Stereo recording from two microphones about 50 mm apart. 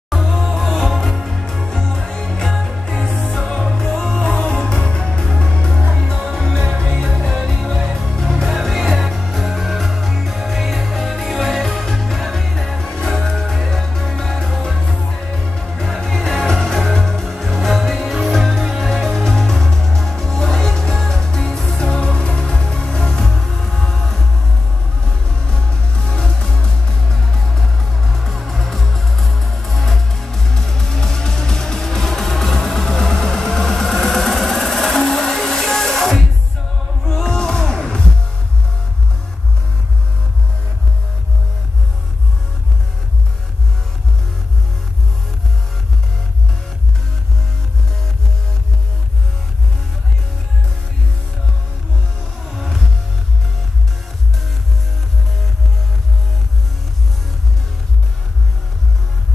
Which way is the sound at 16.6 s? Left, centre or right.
Centre.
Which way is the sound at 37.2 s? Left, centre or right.
Centre.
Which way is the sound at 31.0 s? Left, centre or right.
Centre.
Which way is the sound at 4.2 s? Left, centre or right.
Centre.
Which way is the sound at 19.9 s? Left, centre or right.
Centre.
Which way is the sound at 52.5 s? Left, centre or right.
Centre.